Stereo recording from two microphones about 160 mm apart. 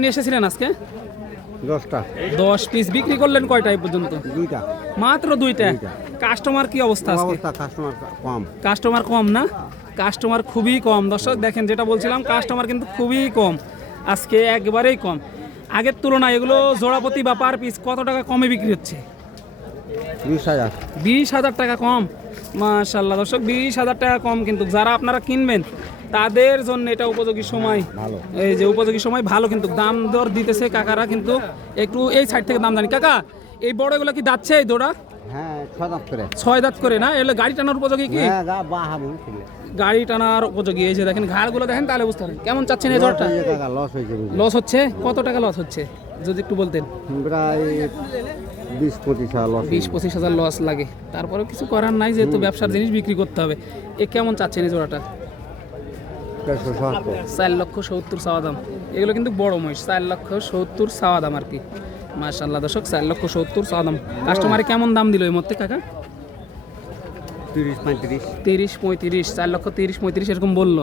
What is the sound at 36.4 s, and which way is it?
Speech, 25° left (ahead or behind).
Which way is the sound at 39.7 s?
25° left (ahead or behind).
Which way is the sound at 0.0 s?
35° left (ahead or behind).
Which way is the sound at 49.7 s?
25° left (ahead or behind).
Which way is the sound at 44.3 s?
25° left (ahead or behind).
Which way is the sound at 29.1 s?
30° left (ahead or behind).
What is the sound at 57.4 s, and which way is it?
A man's voice, 25° left (ahead or behind).